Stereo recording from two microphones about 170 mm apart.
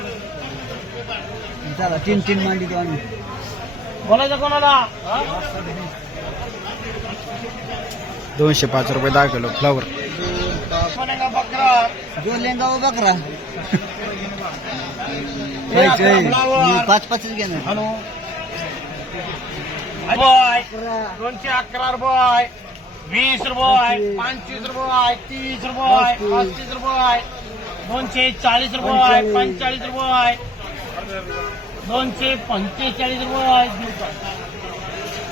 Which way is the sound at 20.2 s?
Centre (ahead or behind).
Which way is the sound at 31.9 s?
Centre (ahead or behind).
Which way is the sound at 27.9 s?
Centre (ahead or behind).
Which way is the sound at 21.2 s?
Centre (ahead or behind).